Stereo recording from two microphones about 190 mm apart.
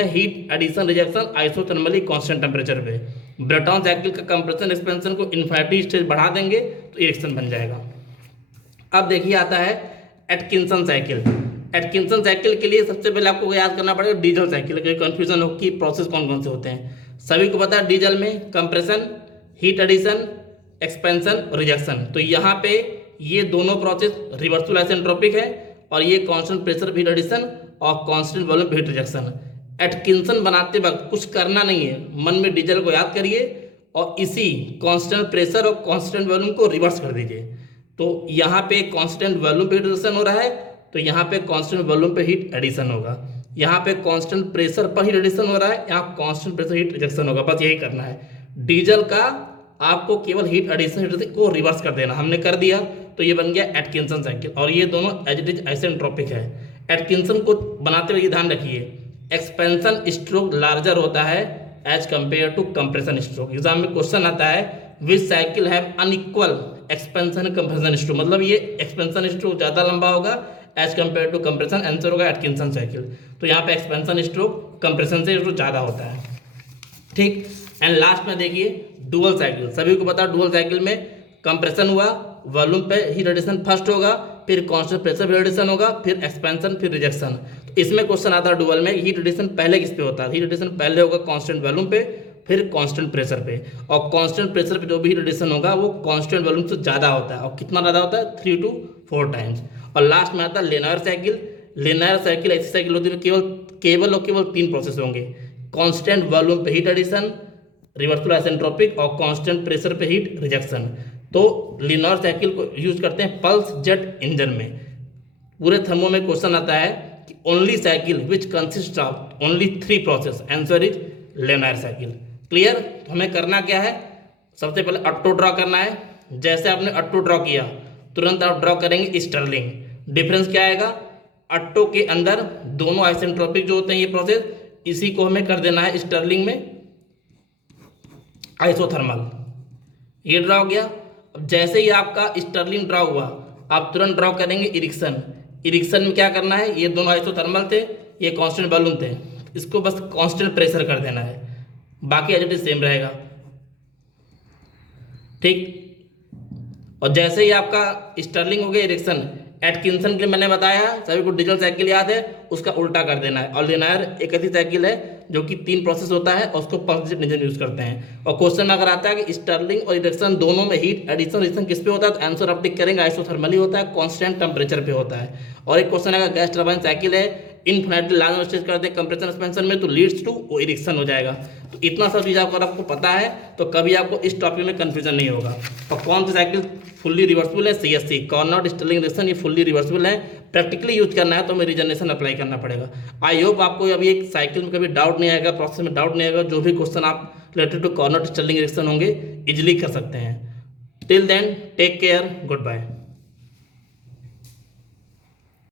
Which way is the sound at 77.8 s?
60° left (ahead or behind).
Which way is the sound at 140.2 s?
55° left (ahead or behind).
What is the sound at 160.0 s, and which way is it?
A man's voice, 50° left (ahead or behind).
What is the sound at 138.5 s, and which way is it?
Speech, 55° left (ahead or behind).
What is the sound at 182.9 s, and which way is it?
A man's voice, 50° left (ahead or behind).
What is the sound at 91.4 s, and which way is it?
A man's voice, 50° left (ahead or behind).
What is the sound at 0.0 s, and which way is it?
A man's voice, 50° left (ahead or behind).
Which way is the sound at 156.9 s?
50° left (ahead or behind).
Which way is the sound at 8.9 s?
50° left (ahead or behind).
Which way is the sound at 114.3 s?
50° left (ahead or behind).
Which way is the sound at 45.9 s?
50° left (ahead or behind).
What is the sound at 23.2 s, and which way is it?
A man's voice, 50° left (ahead or behind).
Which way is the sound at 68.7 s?
50° left (ahead or behind).